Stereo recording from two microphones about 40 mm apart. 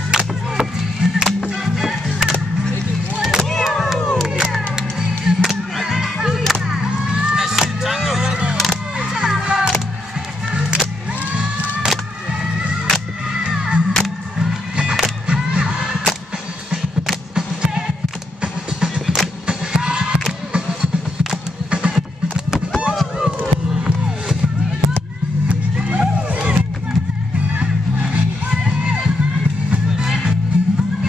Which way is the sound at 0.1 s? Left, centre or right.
Right.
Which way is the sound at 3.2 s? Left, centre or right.
Centre.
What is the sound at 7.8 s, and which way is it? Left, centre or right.
Music, centre.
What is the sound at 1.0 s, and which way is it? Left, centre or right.
Music, centre.